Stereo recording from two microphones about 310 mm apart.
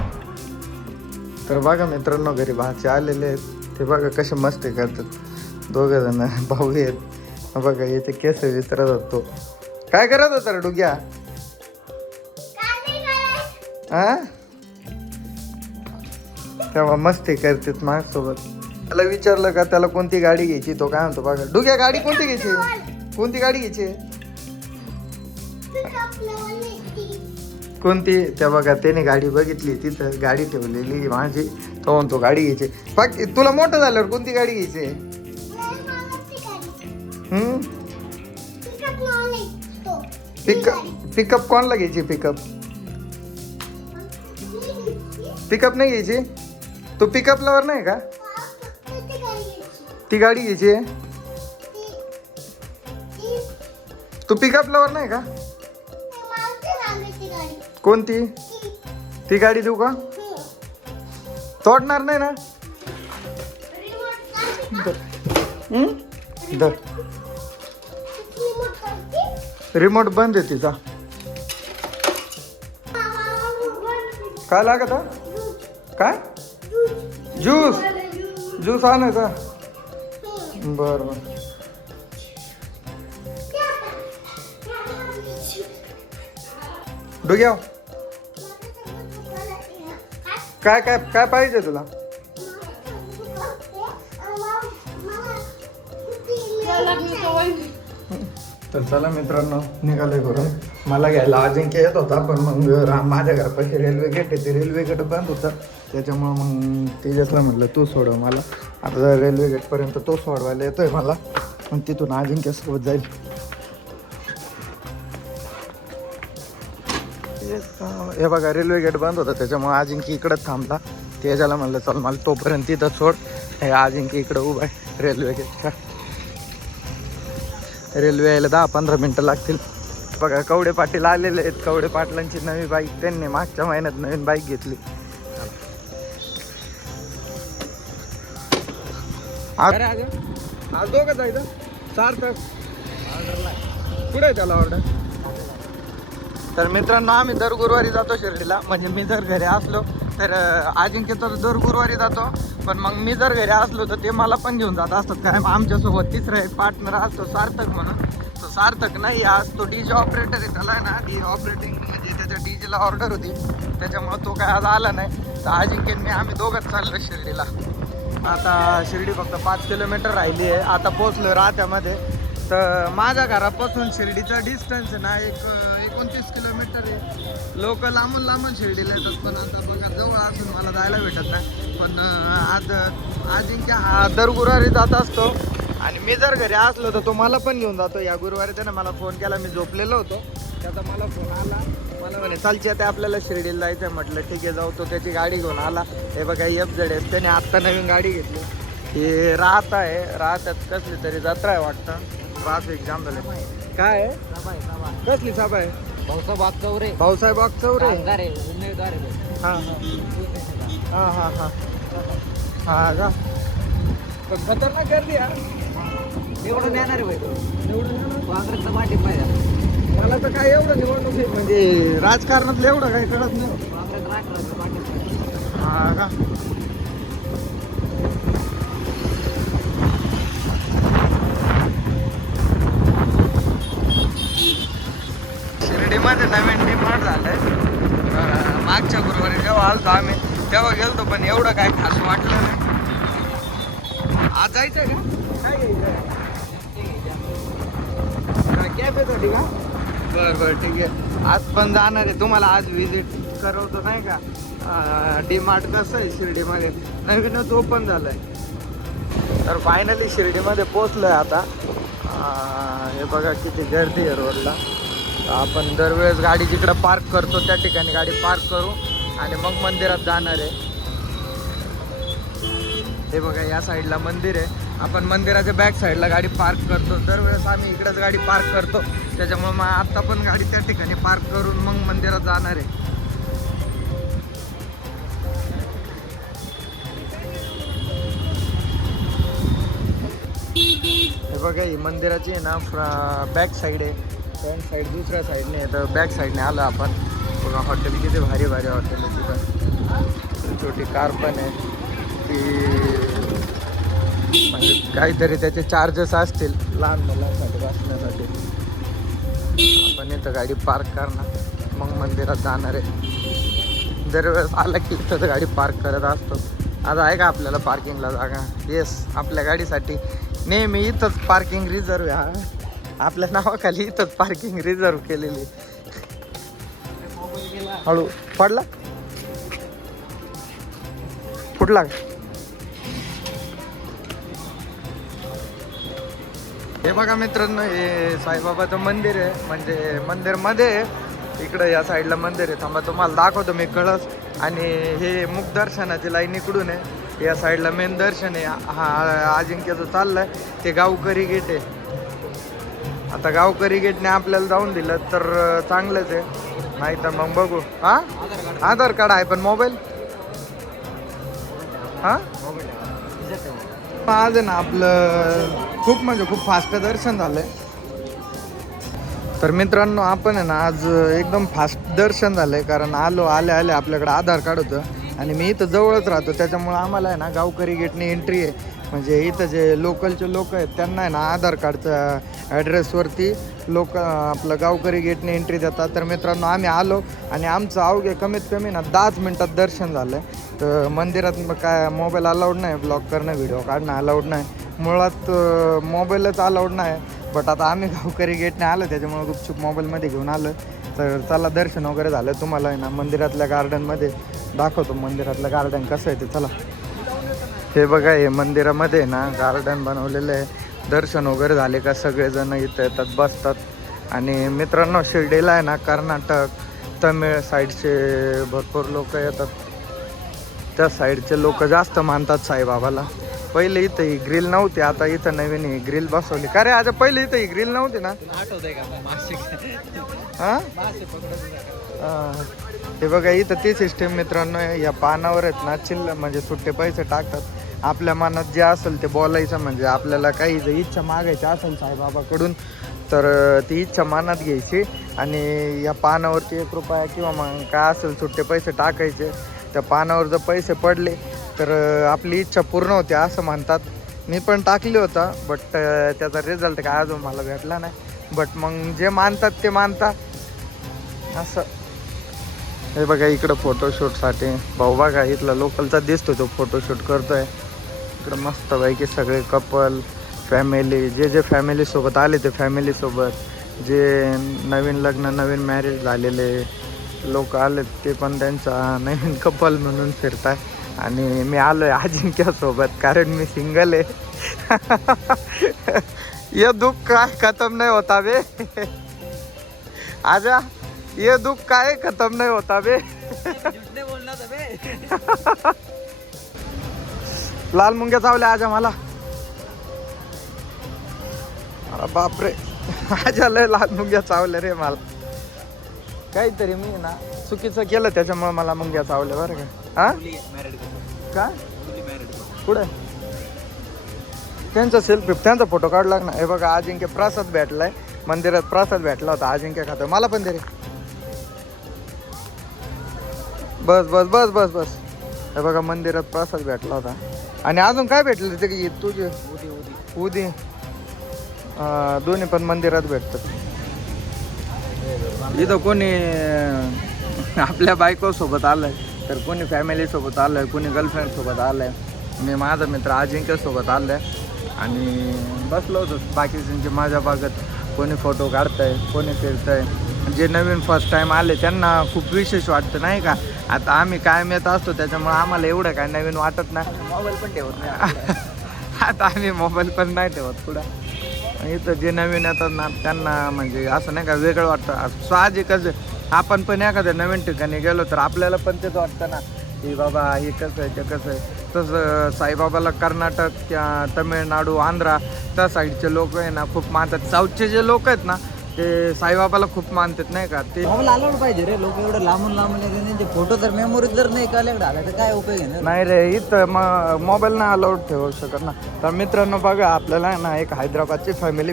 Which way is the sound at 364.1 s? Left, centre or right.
Centre.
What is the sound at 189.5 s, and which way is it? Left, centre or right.
Speech, right.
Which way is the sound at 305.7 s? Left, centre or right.
Centre.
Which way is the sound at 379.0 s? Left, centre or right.
Centre.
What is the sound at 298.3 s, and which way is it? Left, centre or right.
Speech, centre.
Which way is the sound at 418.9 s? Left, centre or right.
Centre.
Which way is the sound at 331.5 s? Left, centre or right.
Centre.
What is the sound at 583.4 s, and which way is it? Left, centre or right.
A man's voice, centre.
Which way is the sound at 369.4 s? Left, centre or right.
Centre.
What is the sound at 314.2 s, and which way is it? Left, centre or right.
Speech, centre.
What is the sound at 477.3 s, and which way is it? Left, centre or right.
Speech, centre.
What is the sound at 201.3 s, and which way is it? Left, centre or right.
Speech, centre.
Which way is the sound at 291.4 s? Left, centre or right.
Right.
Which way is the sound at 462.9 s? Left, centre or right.
Centre.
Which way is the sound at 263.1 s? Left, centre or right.
Centre.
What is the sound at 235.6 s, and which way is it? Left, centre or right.
Vehicle, centre.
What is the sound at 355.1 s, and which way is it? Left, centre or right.
Speech, centre.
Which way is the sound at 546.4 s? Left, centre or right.
Centre.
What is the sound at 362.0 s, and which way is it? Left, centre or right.
Speech, centre.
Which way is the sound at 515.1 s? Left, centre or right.
Centre.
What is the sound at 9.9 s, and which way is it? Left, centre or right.
Speech, centre.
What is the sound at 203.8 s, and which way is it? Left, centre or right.
Speech, right.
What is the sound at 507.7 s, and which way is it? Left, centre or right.
Speech, centre.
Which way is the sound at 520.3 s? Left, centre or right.
Centre.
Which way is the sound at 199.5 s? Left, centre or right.
Centre.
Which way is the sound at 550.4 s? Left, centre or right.
Centre.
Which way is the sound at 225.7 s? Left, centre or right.
Centre.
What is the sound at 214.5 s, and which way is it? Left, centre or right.
Speech, right.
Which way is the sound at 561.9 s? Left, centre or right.
Centre.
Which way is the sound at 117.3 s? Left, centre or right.
Centre.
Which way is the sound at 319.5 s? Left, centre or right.
Centre.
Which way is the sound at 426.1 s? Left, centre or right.
Centre.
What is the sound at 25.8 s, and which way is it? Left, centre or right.
Speech, centre.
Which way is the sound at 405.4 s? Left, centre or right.
Centre.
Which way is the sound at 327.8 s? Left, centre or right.
Centre.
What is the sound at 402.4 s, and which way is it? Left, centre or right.
Speech, centre.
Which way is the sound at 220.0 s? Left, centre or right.
Right.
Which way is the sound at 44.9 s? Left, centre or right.
Centre.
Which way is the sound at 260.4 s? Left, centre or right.
Centre.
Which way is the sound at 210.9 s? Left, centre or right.
Right.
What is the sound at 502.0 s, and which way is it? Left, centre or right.
Speech, centre.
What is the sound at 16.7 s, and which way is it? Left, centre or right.
Speech, centre.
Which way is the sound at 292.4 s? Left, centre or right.
Centre.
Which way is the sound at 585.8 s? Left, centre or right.
Centre.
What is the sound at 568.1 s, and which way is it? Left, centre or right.
Speech, centre.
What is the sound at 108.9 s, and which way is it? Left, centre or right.
A man's voice, centre.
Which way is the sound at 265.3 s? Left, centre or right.
Centre.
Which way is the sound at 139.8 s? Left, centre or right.
Right.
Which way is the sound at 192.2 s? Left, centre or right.
Right.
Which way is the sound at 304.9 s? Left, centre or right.
Centre.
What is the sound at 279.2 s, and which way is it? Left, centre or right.
Speech, centre.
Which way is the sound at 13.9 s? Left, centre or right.
Centre.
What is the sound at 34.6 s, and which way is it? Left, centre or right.
Speech, centre.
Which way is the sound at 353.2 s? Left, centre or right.
Centre.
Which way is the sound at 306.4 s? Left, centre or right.
Centre.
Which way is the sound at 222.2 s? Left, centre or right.
Centre.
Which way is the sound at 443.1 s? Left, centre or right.
Centre.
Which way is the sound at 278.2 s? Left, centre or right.
Right.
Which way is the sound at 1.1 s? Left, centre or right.
Centre.